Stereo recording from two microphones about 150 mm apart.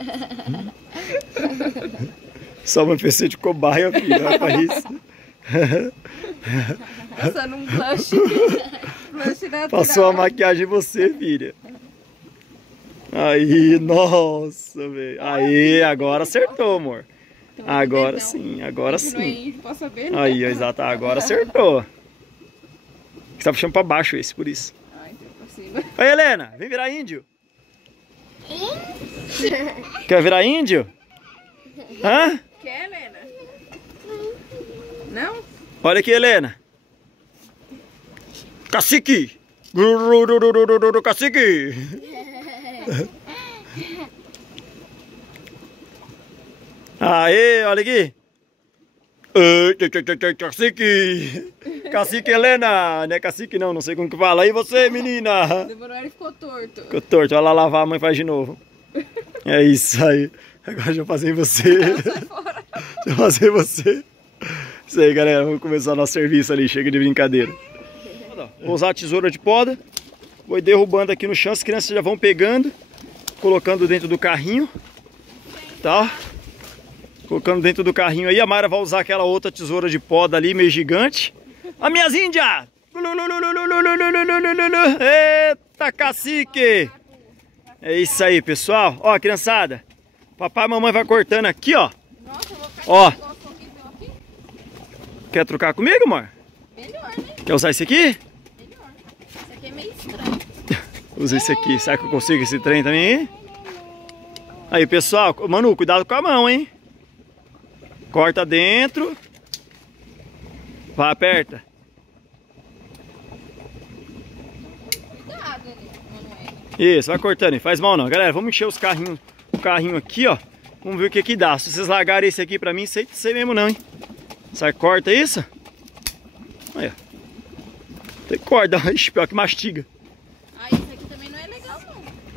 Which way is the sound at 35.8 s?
Centre (ahead or behind).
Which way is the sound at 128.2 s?
5° left (ahead or behind).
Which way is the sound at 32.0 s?
Centre (ahead or behind).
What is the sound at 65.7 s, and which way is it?
Speech, 20° right (ahead or behind).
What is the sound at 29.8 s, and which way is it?
Speech, 5° right (ahead or behind).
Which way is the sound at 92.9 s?
Centre (ahead or behind).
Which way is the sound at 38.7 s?
Centre (ahead or behind).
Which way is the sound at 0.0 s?
10° right (ahead or behind).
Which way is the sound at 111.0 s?
10° left (ahead or behind).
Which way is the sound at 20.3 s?
10° right (ahead or behind).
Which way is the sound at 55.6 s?
40° left (ahead or behind).